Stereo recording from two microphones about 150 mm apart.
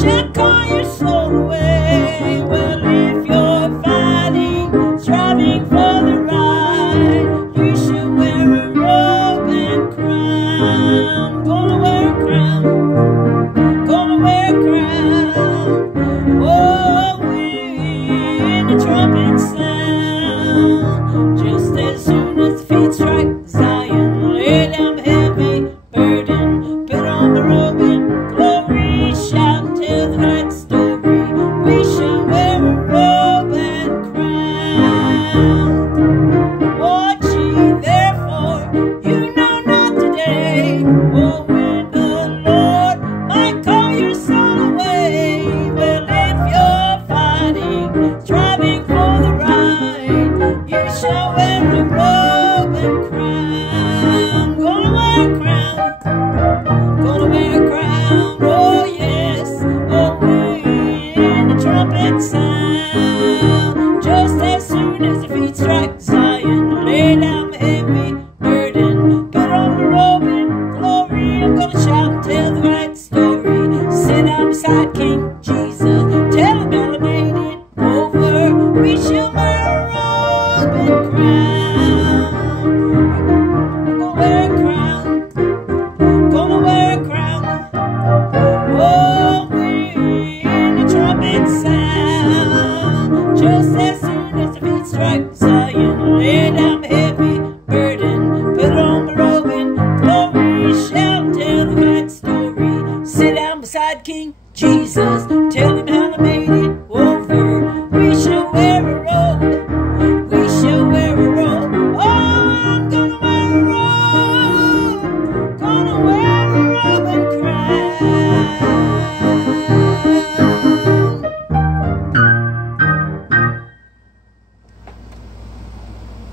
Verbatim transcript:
take all your soul away. Well, if you're fighting, striving for the right, you should wear a robe and crown. Gonna wear a crown, gonna wear a crown. Oh, when the trumpet sound, just as soon as the feet strike Zion, lay down the heavy burden, put on the robe and glory, shout and tell the night story. We shall wear a robe and crown. What ye therefore, you know not today, or when the Lord might call your soul away. Well, if you're fighting, striving for the right, you shall wear a robe and crown. Gonna wear a crown, gonna wear a crown. Oh yes, oh when the trumpet sound, just as soon as the feet strike Zion, lay down the heavy burden, put on the robe and glory. I'm gonna shout and tell the right story. Sit down beside King Jesus, tell him how I made it over. We shall wear a robe and crown. I'm gonna wear a crown, gonna wear a crown. Oh, when the trumpet sound, just as soon as the feet strike Zion, lay down the heavy burden, put on the robe and glory, shout and tell the right story. Sit down beside King Jesus, tell him how I made it over. We shall wear a robe, we shall wear a robe. Oh, I'm gonna wear a robe, gonna wear a robe and crown.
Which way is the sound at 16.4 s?
40° left (ahead or behind).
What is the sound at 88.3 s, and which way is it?
Music, 25° right (ahead or behind).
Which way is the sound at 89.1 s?
40° left (ahead or behind).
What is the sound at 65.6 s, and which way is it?
Music, centre (ahead or behind).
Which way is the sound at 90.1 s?
Centre (ahead or behind).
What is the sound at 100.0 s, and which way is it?
Music, 45° right (ahead or behind).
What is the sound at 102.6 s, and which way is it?
Music, centre (ahead or behind).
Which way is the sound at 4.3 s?
Centre (ahead or behind).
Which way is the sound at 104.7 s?
5° left (ahead or behind).